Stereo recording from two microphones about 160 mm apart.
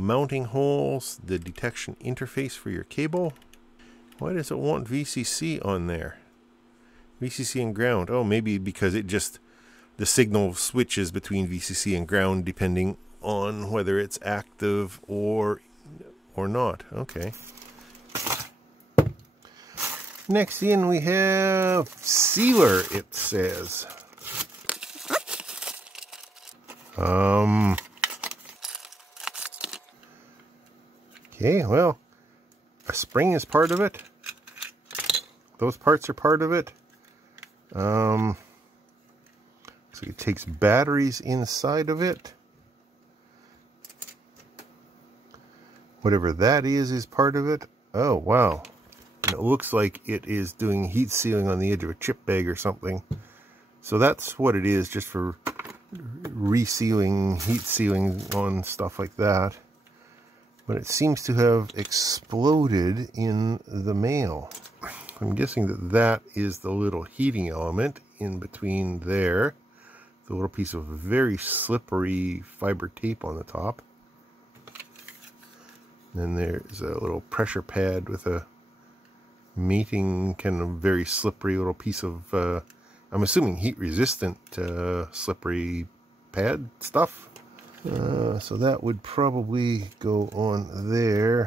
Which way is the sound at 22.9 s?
10° right (ahead or behind).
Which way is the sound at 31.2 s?
15° right (ahead or behind).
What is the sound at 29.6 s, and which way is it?
Scissors, centre (ahead or behind).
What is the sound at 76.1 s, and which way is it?
Speech, 5° right (ahead or behind).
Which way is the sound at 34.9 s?
5° right (ahead or behind).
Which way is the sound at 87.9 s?
30° right (ahead or behind).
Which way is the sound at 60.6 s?
20° right (ahead or behind).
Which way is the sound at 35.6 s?
15° right (ahead or behind).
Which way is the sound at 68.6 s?
10° right (ahead or behind).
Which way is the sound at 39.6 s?
20° right (ahead or behind).